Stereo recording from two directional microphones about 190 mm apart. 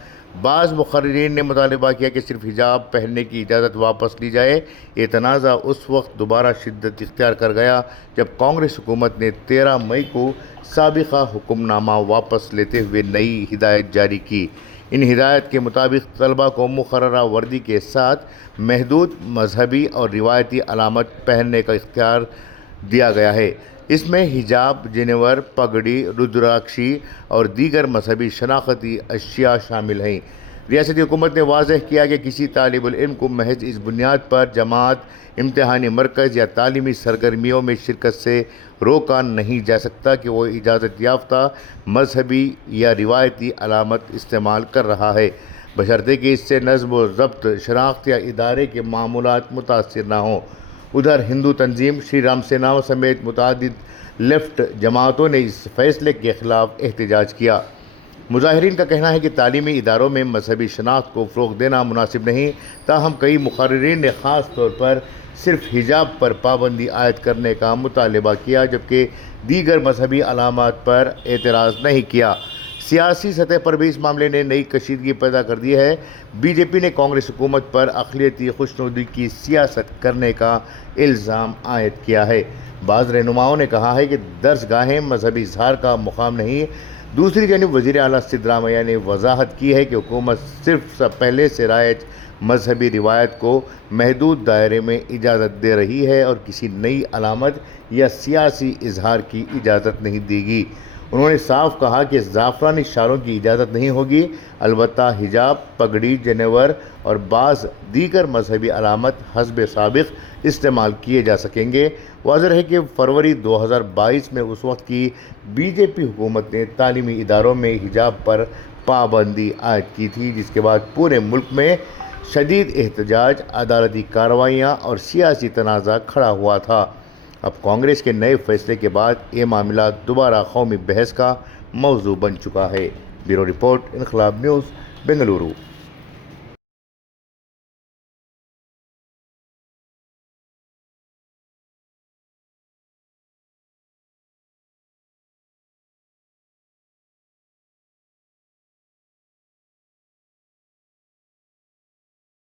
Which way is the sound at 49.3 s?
40° left (ahead or behind).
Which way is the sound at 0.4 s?
50° left (ahead or behind).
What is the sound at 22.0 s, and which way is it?
A man's voice, 50° left (ahead or behind).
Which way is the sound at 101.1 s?
25° left (ahead or behind).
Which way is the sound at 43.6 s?
50° left (ahead or behind).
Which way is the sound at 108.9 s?
35° left (ahead or behind).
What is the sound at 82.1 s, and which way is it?
Speech, 40° left (ahead or behind).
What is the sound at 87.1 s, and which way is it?
A man's voice, 35° left (ahead or behind).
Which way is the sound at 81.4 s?
30° left (ahead or behind).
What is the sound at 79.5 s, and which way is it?
A man's voice, 45° left (ahead or behind).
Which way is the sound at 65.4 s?
35° left (ahead or behind).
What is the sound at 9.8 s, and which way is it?
A man's voice, 35° left (ahead or behind).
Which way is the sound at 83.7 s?
40° left (ahead or behind).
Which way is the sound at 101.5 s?
35° left (ahead or behind).